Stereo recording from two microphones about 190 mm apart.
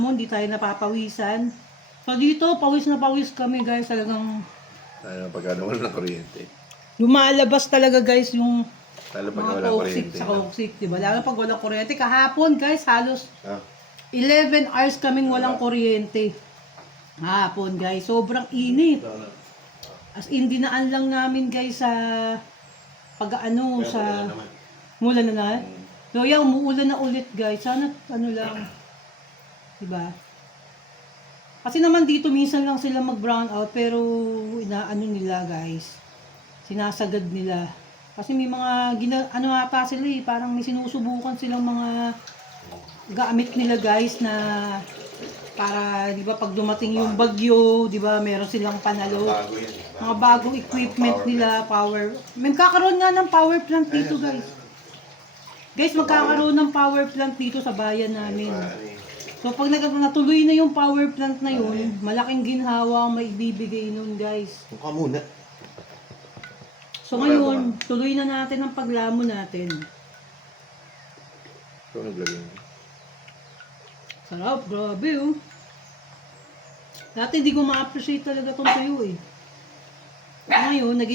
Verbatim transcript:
Hindi tayo napapawisan. So dito, pawis na pawis kami guys. Talagang tayo pagkano wala ng kuryente. Lumalabas talaga guys yung lalo pag mga toxic sa toxic, diba? Lalo pag walang kuryente. Kahapon guys, halos ah. eleven hours kaming walang kuryente. Kahapon guys, sobrang init. As in, dinaan lang namin guys sa pag-ano sa mula na na. So yan, umuulan na ulit guys. Sana ano lang. Diba? Kasi naman dito minsan lang sila mag-brown out pero inaano nila guys. Sinasagad nila. Kasi may mga gina, ano ata sila eh, parang may sinusubukan silang mga gamit nila guys na para, di ba, pag dumating yung bagyo, di ba, meron silang panalo. Mga bagong equipment nila, power. May kakaroon nga ng power plant dito guys. Guys, magkakaroon ng power plant dito sa bayan namin. So pag natuloy na yung power plant na yun, malaking ginhawa ang maibibigay nun guys. Mukha muna. So ngayon, tuloy na natin ang paglamo natin. So naglagay mo. Sarap, grabe oh. Dati hindi ko ma-appreciate talaga itong tuyo eh. Ngayon, naging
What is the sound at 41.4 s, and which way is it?
Speech, 45° left (ahead or behind).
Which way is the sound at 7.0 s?
35° left (ahead or behind).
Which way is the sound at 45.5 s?
50° left (ahead or behind).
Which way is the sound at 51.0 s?
45° left (ahead or behind).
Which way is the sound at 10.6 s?
45° left (ahead or behind).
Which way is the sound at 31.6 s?
40° left (ahead or behind).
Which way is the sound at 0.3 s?
40° left (ahead or behind).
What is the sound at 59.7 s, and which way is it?
Speech, 40° left (ahead or behind).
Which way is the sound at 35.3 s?
40° left (ahead or behind).